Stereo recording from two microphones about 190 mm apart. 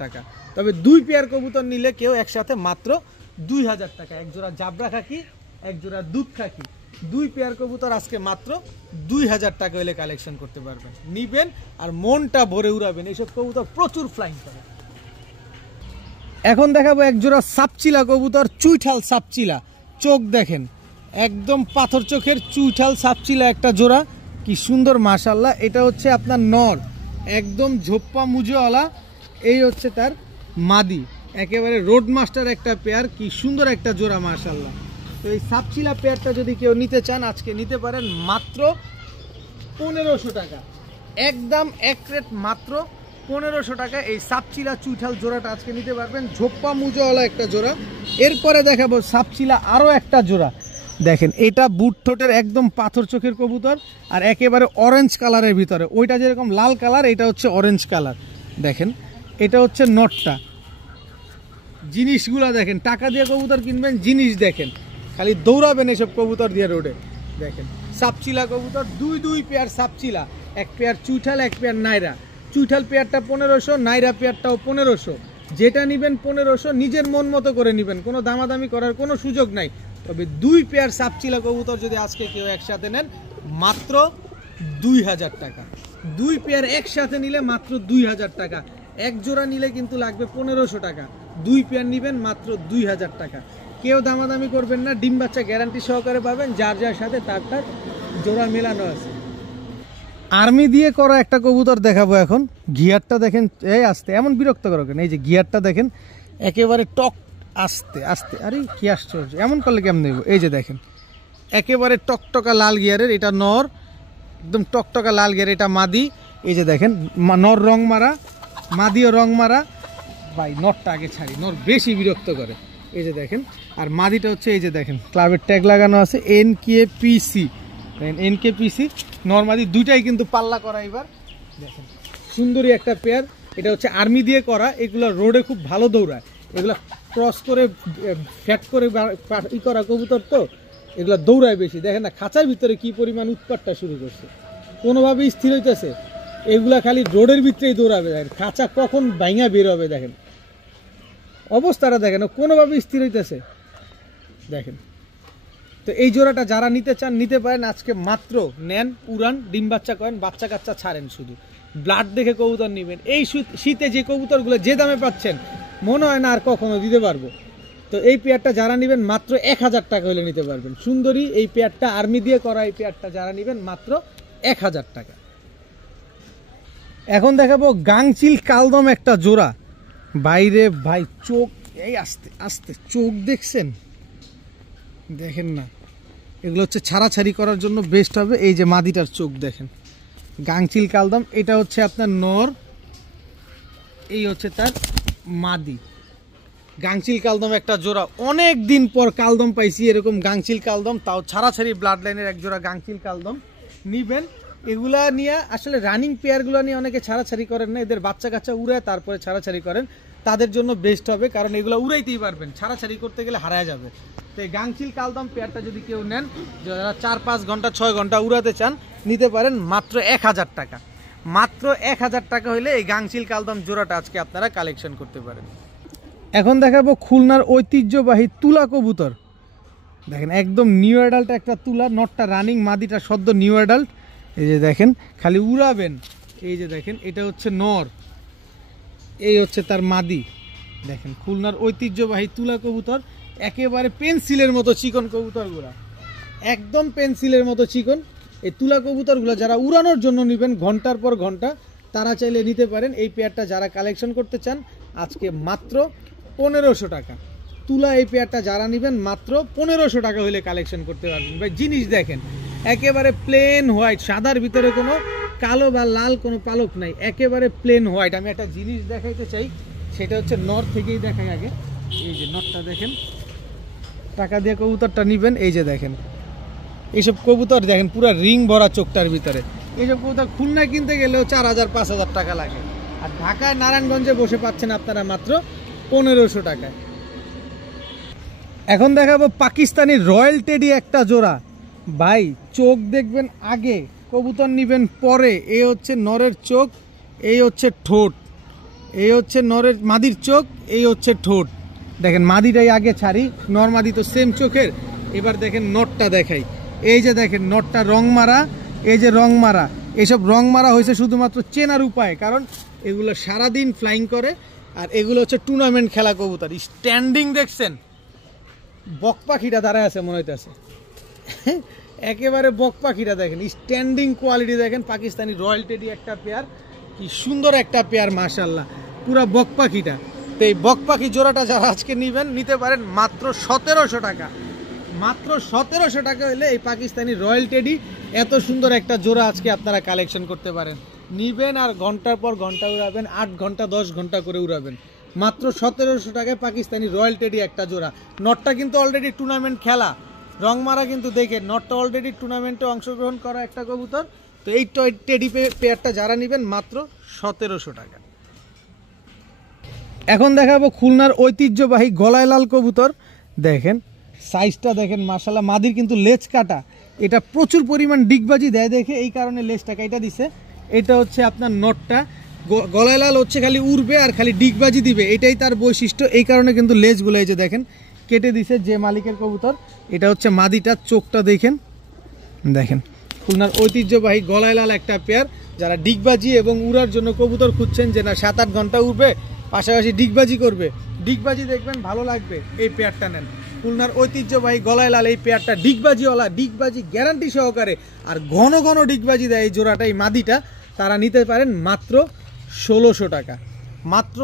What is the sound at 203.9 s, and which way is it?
Speech, 30° left (ahead or behind).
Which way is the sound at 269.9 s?
60° right (ahead or behind).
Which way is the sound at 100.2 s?
75° right (ahead or behind).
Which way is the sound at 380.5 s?
65° right (ahead or behind).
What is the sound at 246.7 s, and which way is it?
Speech, 60° left (ahead or behind).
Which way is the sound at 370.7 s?
75° right (ahead or behind).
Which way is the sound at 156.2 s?
60° left (ahead or behind).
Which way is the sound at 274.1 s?
60° right (ahead or behind).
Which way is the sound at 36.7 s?
55° right (ahead or behind).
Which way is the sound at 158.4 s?
55° left (ahead or behind).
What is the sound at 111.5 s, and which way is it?
A man's voice, 35° right (ahead or behind).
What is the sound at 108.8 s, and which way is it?
Speech, 75° right (ahead or behind).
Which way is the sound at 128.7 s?
70° right (ahead or behind).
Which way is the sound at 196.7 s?
65° right (ahead or behind).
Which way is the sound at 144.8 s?
30° left (ahead or behind).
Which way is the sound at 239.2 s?
50° right (ahead or behind).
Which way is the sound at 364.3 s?
45° right (ahead or behind).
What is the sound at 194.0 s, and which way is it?
Speech, 70° right (ahead or behind).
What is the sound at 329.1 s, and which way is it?
A man's voice, 85° right.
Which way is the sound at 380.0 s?
75° right (ahead or behind).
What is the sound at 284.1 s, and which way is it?
Speech, 55° left (ahead or behind).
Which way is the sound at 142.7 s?
30° left (ahead or behind).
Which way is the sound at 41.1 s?
65° right (ahead or behind).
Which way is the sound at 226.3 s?
70° right (ahead or behind).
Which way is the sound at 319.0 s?
40° left (ahead or behind).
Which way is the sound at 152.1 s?
40° left (ahead or behind).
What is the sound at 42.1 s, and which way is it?
Speech, 20° right (ahead or behind).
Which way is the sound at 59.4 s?
85° right.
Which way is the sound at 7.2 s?
30° left (ahead or behind).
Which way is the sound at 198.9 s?
55° right (ahead or behind).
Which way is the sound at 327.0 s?
40° right (ahead or behind).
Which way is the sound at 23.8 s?
45° right (ahead or behind).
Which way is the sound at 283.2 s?
30° left (ahead or behind).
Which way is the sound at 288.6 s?
65° right (ahead or behind).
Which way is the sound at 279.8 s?
75° right (ahead or behind).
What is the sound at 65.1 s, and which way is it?
A man's voice, 50° right (ahead or behind).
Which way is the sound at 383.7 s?
65° right (ahead or behind).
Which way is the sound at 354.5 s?
45° right (ahead or behind).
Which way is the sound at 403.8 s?
40° left (ahead or behind).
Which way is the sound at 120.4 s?
60° right (ahead or behind).